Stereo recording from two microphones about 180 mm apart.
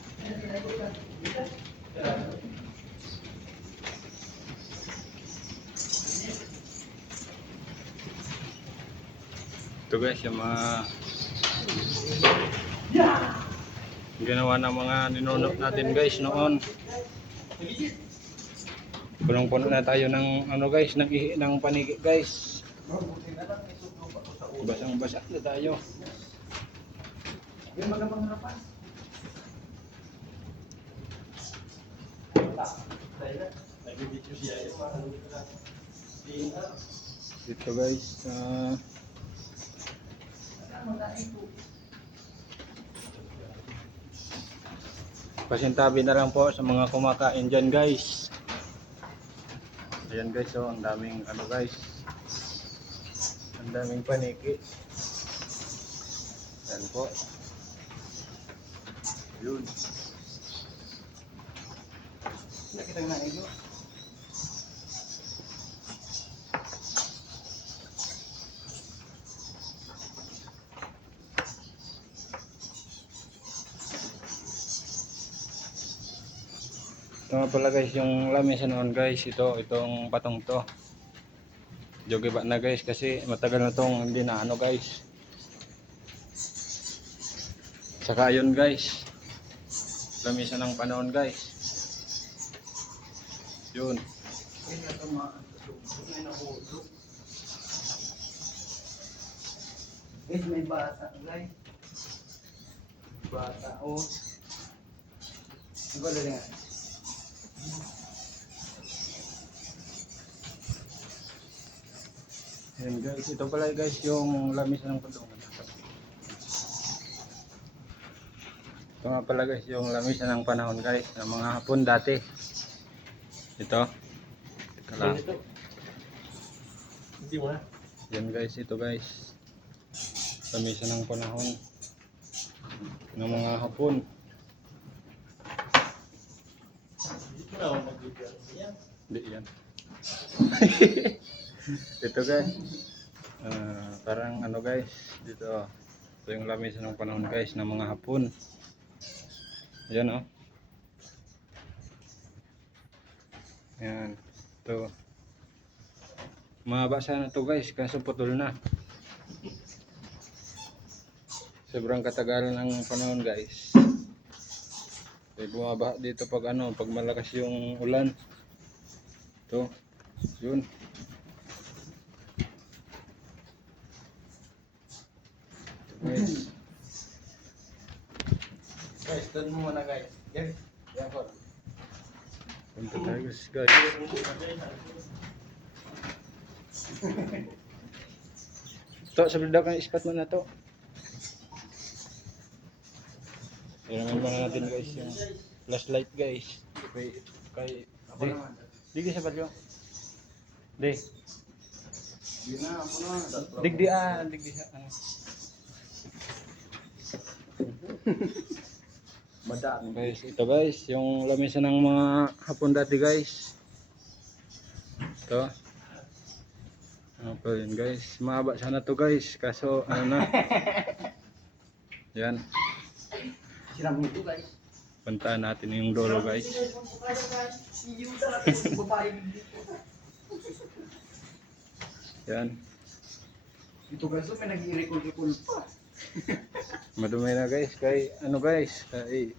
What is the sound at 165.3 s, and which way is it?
A man's voice, 30° right (ahead or behind).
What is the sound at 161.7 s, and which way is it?
A man's voice, 20° right (ahead or behind).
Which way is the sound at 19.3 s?
55° right (ahead or behind).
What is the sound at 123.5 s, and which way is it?
Speech, 15° left (ahead or behind).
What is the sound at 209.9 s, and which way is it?
Speech, 35° right (ahead or behind).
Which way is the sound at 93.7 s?
5° left (ahead or behind).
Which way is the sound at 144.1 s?
25° right (ahead or behind).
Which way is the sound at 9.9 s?
5° left (ahead or behind).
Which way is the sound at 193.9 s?
35° right (ahead or behind).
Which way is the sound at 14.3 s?
5° left (ahead or behind).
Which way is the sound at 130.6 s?
35° right (ahead or behind).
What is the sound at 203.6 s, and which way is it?
Speech, 30° right (ahead or behind).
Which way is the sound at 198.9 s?
35° right (ahead or behind).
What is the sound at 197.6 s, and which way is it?
Speech, 30° right (ahead or behind).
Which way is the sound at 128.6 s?
5° right (ahead or behind).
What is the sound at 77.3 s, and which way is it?
Speech, 40° right (ahead or behind).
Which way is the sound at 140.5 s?
20° right (ahead or behind).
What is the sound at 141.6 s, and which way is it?
Speech, 20° right (ahead or behind).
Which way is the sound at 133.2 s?
45° right (ahead or behind).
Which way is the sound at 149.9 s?
35° right (ahead or behind).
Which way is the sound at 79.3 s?
25° right (ahead or behind).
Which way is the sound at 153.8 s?
15° right (ahead or behind).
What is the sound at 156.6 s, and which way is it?
Speech, 35° right (ahead or behind).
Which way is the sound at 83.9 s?
30° right (ahead or behind).